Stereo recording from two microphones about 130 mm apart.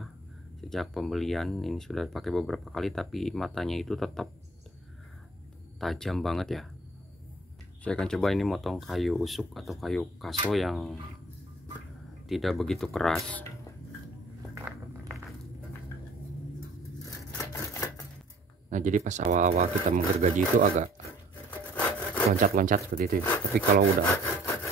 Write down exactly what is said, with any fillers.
sejak pembelian. Ini sudah dipakai beberapa kali tapi matanya itu tetap tajam banget ya. Saya akan coba ini motong kayu usuk atau kayu kaso yang tidak begitu keras. Nah, jadi pas awal-awal kita menggergaji itu agak loncat-loncat seperti itu. Tapi kalau udah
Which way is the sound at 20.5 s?
70° right (ahead or behind).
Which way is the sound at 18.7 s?
75° right (ahead or behind).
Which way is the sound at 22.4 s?
90° right.